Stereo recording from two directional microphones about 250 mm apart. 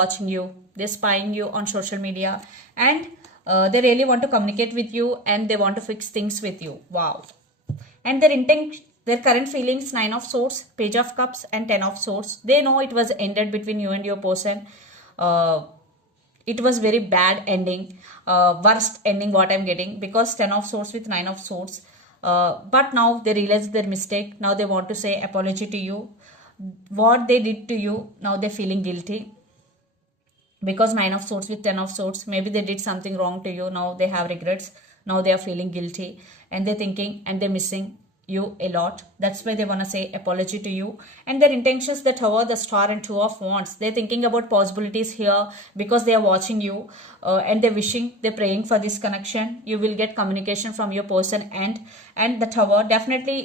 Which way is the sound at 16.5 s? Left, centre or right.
Right.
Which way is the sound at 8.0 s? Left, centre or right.
Right.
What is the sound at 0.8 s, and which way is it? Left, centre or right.
A woman's voice, right.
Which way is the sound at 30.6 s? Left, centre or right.
Right.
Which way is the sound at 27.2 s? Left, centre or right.
Right.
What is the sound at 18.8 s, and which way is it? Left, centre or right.
Speech, right.